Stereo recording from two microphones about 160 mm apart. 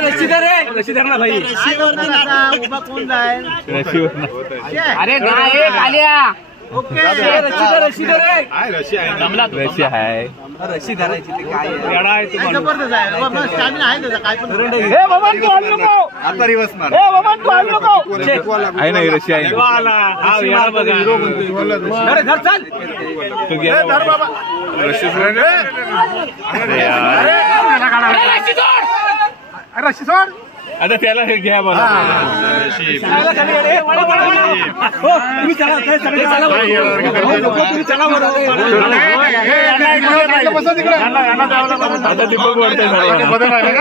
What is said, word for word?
रशीदार ना भाई उभा कोण जाईल अरे नाही कालिया ओके रशीदार रशीदार आहे रशी आहे जमला रशी आहे रशी धरायची ते काय येडा आहे तू जबरदस्त आहे बाबा स्टॅमिना आहे त्याचा काय पण ए बाबा तू आलो नको आता रिवर्स मार ए बाबा तू आलो नको आहे नाही रशी आहे वाला हा येडा बघा हिरो बनतो अरे घर चल तू घे धर बाबा रशी सोड अरे यार अरे रशी सोड अरे रशी सोड आता त्याला हे घ्या बघा रशी चला खाली अरे वडा वडा हो तुम्ही चला चला चला तुम्ही चला बरं हे बसा तिकडे आता दीपक वरते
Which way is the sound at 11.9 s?
60° left (ahead or behind).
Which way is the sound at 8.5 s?
50° left (ahead or behind).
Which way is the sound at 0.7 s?
40° left (ahead or behind).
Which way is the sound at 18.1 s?
40° left (ahead or behind).